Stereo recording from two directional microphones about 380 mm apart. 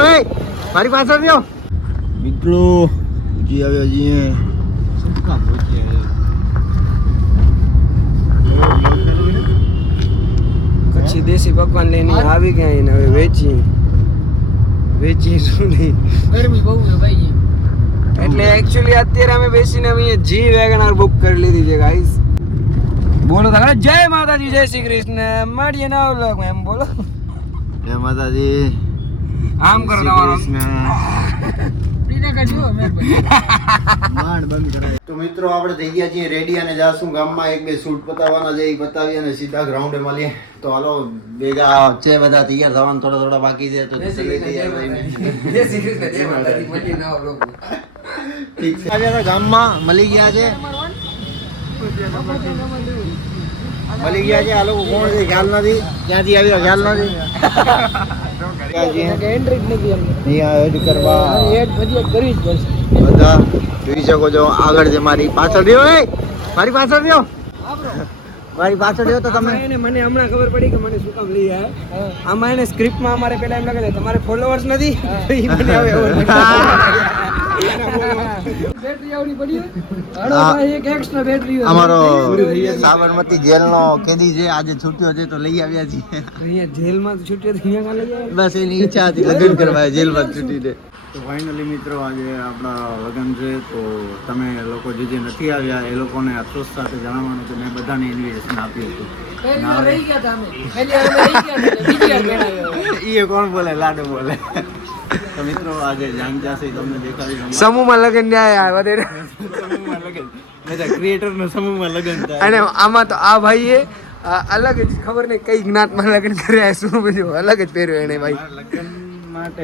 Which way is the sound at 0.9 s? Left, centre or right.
Centre.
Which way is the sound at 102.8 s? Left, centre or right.
Centre.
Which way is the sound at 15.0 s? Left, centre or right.
Left.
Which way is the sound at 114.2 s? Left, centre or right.
Centre.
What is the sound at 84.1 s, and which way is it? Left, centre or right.
Speech, centre.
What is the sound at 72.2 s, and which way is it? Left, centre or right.
Speech, centre.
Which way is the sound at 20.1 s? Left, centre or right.
Left.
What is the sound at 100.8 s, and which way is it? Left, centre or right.
Speech, centre.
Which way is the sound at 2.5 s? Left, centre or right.
Centre.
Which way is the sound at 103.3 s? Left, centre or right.
Centre.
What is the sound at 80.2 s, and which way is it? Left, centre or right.
Speech, centre.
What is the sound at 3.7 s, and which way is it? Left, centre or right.
Speech, centre.